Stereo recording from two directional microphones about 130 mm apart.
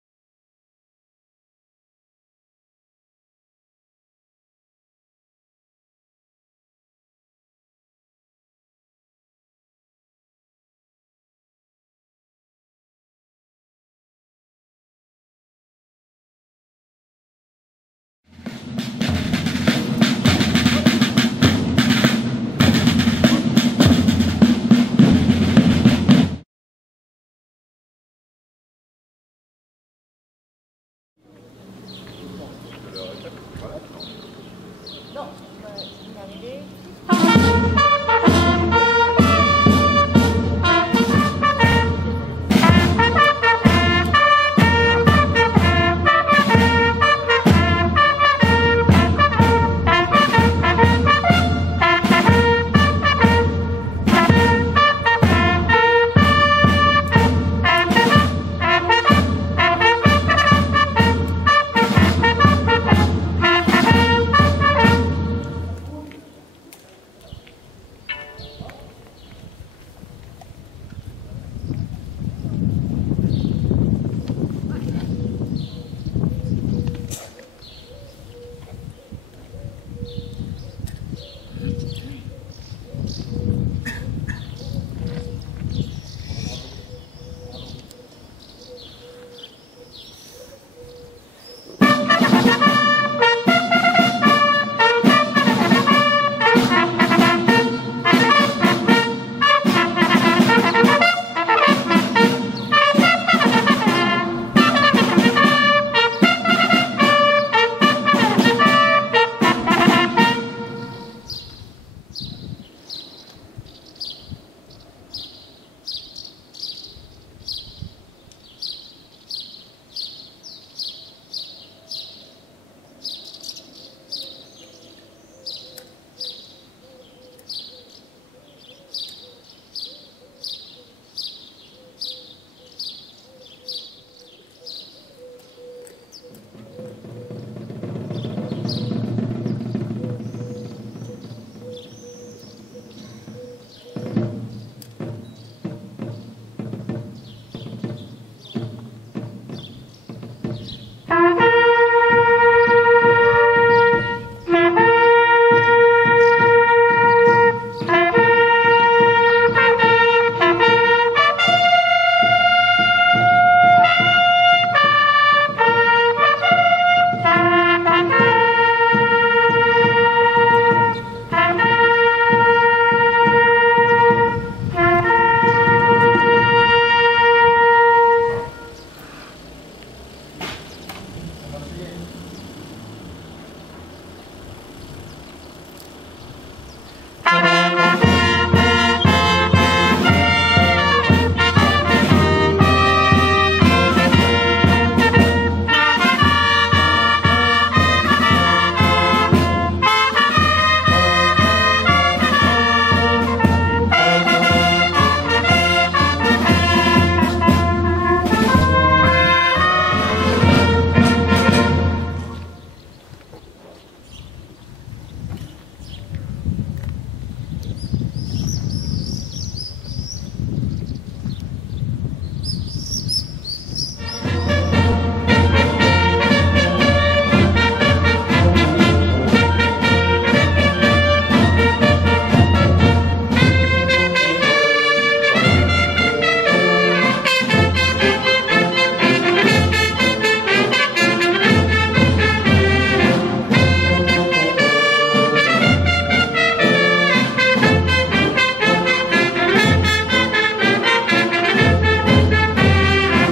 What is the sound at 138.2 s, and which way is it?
Music, 35° left (ahead or behind).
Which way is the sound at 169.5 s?
5° right (ahead or behind).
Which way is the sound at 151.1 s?
5° left (ahead or behind).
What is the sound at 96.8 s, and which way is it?
Music, 10° left (ahead or behind).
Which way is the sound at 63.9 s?
15° left (ahead or behind).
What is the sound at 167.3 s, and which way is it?
Music, 5° right (ahead or behind).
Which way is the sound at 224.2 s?
5° right (ahead or behind).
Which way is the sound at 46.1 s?
Centre (ahead or behind).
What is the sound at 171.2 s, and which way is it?
Brass instrument, 5° right (ahead or behind).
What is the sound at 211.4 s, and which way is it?
Music, 15° left (ahead or behind).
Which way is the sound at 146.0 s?
Centre (ahead or behind).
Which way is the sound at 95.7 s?
15° left (ahead or behind).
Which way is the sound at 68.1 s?
40° left (ahead or behind).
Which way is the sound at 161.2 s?
Centre (ahead or behind).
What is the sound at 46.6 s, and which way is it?
Music, 10° left (ahead or behind).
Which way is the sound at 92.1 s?
20° left (ahead or behind).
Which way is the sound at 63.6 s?
5° left (ahead or behind).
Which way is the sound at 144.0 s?
Centre (ahead or behind).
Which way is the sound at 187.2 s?
5° right (ahead or behind).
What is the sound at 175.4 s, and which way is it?
Music, 10° right (ahead or behind).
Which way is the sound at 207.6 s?
20° left (ahead or behind).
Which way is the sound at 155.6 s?
Centre (ahead or behind).